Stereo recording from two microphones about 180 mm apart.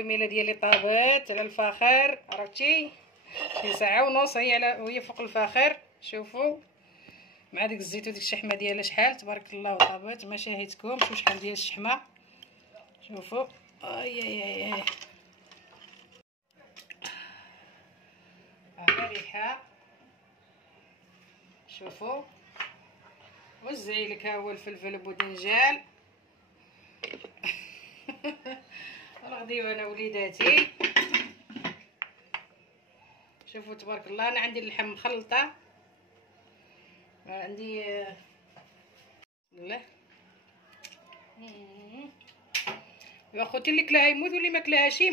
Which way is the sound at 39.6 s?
60° left (ahead or behind).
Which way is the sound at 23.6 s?
65° left (ahead or behind).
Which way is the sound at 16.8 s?
65° left (ahead or behind).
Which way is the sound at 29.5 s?
60° left (ahead or behind).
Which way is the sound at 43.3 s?
60° left (ahead or behind).